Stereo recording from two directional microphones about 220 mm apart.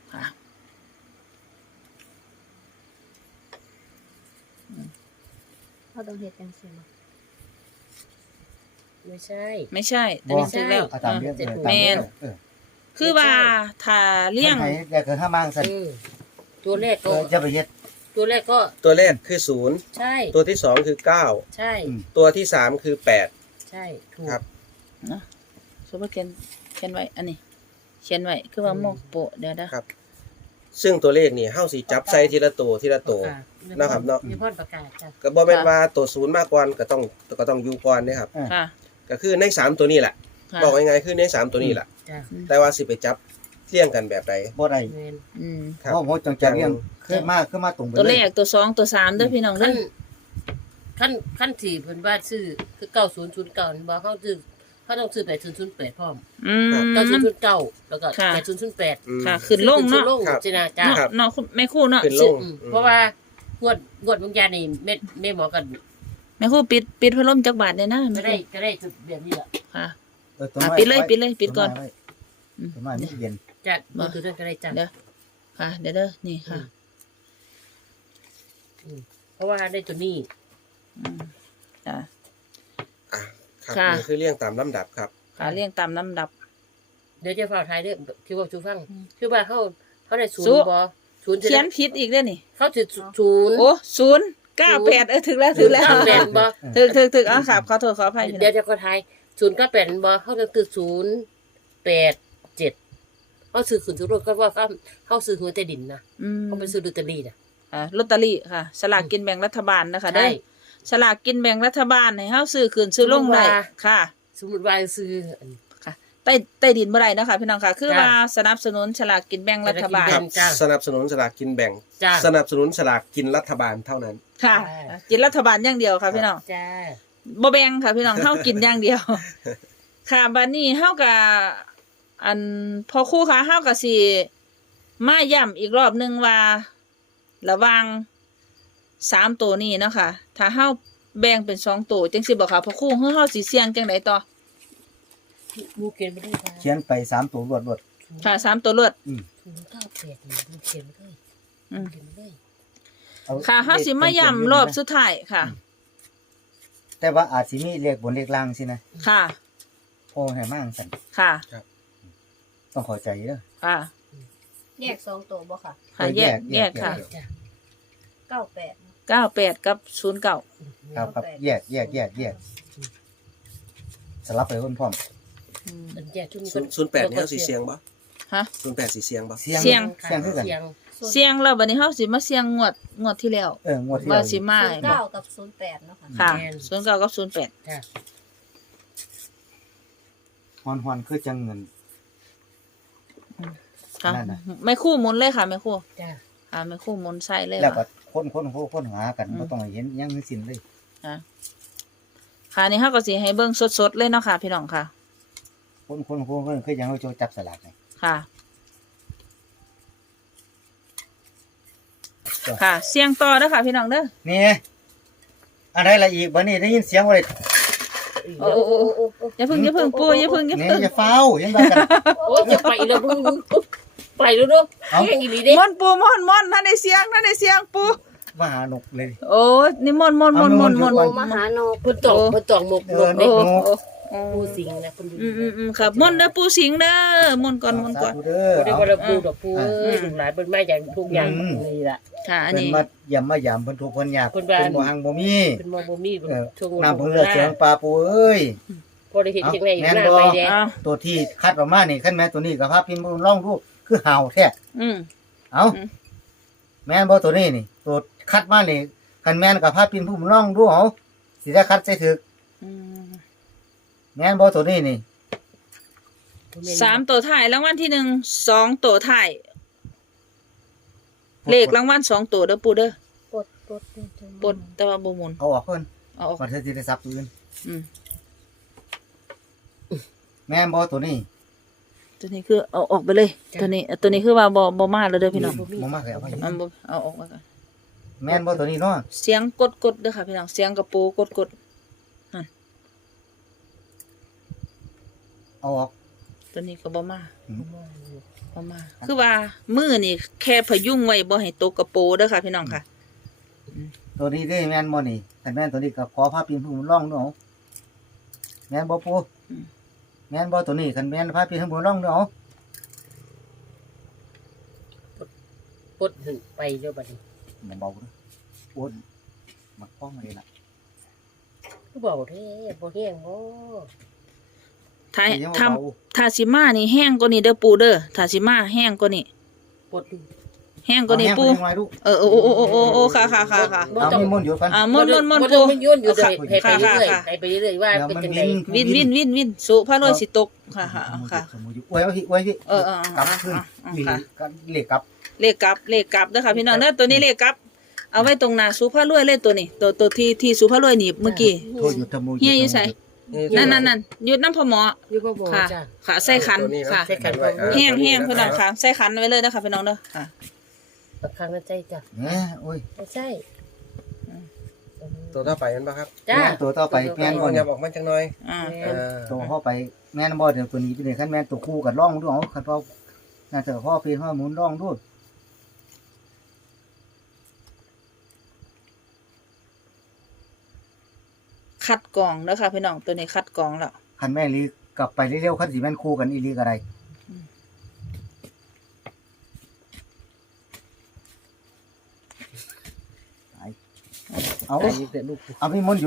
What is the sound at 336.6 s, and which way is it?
Speech, 30° left (ahead or behind).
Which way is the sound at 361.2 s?
35° right (ahead or behind).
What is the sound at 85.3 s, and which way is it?
Speech, 15° left (ahead or behind).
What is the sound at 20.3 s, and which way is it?
Speech, 50° left (ahead or behind).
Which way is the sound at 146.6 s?
20° left (ahead or behind).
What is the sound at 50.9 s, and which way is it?
Speech, 50° right (ahead or behind).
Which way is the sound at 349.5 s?
35° left (ahead or behind).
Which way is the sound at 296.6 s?
30° left (ahead or behind).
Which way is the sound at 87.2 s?
50° right (ahead or behind).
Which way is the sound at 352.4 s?
50° left (ahead or behind).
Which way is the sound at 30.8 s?
50° left (ahead or behind).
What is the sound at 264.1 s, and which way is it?
Speech, 20° left (ahead or behind).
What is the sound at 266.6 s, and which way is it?
Speech, 30° left (ahead or behind).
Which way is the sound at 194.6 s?
20° left (ahead or behind).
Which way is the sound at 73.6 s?
50° right (ahead or behind).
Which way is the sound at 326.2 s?
40° left (ahead or behind).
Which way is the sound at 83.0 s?
50° left (ahead or behind).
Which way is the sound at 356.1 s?
45° left (ahead or behind).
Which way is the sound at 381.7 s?
25° left (ahead or behind).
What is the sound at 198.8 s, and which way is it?
Speech, 35° left (ahead or behind).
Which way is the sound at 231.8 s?
40° right (ahead or behind).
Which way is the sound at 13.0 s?
35° left (ahead or behind).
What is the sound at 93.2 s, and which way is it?
Speech, 50° right (ahead or behind).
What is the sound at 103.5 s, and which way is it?
Speech, 50° right (ahead or behind).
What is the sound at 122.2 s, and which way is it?
Speech, 50° left (ahead or behind).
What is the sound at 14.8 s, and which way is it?
Speech, 15° left (ahead or behind).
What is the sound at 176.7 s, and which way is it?
Speech, 55° left (ahead or behind).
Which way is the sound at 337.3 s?
40° right (ahead or behind).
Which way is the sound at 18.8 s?
50° left (ahead or behind).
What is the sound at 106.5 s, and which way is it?
Speech, 50° right (ahead or behind).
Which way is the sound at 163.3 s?
15° left (ahead or behind).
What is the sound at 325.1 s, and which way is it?
Speech, 35° left (ahead or behind).